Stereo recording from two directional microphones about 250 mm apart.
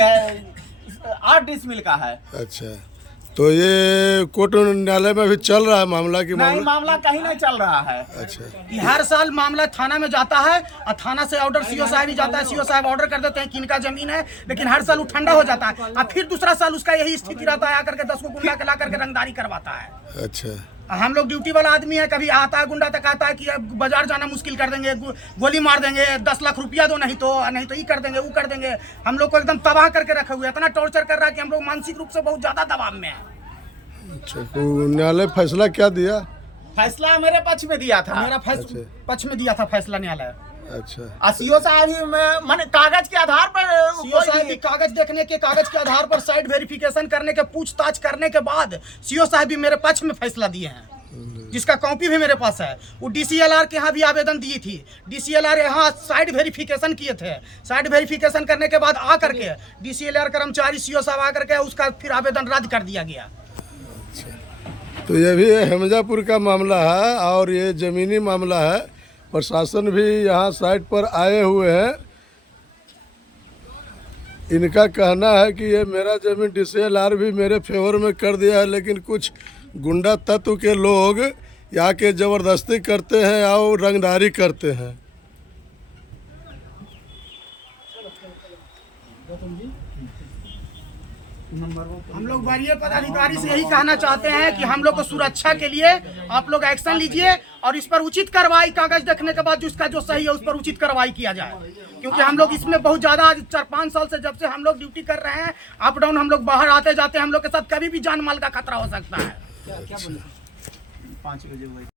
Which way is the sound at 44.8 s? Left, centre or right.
Centre.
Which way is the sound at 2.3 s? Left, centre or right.
Centre.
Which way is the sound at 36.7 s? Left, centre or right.
Right.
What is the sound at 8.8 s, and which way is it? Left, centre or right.
Speech, centre.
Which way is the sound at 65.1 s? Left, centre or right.
Centre.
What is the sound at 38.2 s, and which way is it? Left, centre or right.
A woman's voice, left.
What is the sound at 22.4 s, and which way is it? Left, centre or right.
A man's voice, centre.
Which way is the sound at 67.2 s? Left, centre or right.
Centre.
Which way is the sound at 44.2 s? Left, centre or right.
Centre.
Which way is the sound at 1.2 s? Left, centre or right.
Right.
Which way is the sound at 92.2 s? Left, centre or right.
Left.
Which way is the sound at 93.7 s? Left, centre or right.
Centre.